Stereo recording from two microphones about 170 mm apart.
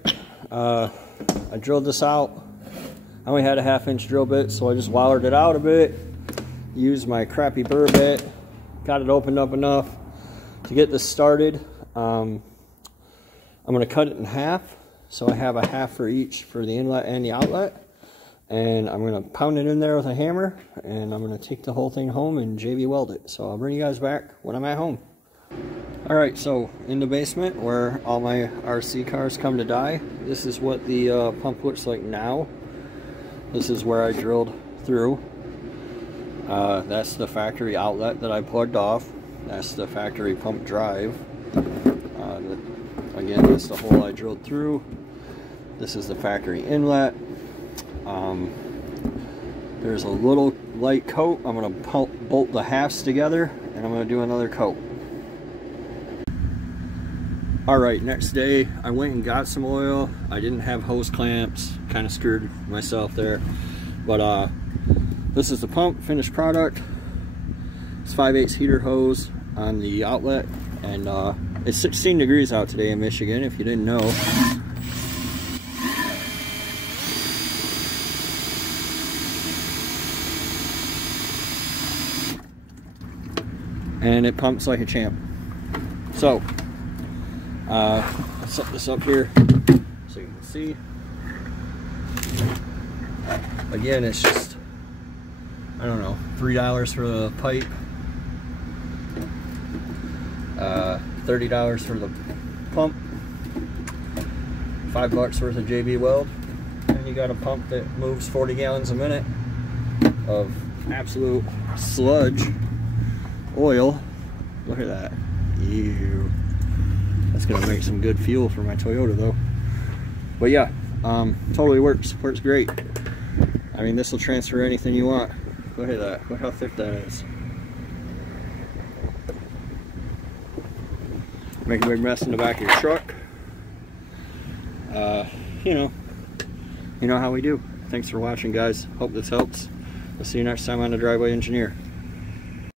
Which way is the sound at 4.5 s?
30° left (ahead or behind).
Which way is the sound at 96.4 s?
10° left (ahead or behind).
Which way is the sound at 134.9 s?
45° left (ahead or behind).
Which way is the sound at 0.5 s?
15° left (ahead or behind).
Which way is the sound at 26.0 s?
15° left (ahead or behind).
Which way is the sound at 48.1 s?
10° left (ahead or behind).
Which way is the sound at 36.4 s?
10° right (ahead or behind).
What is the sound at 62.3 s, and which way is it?
Speech, 20° right (ahead or behind).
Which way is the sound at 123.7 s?
20° left (ahead or behind).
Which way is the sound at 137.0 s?
15° left (ahead or behind).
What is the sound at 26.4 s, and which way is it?
Speech, 5° right (ahead or behind).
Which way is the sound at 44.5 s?
Centre (ahead or behind).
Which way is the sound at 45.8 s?
Centre (ahead or behind).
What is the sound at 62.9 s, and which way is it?
Speech, 35° right (ahead or behind).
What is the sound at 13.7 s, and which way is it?
Speech, 10° left (ahead or behind).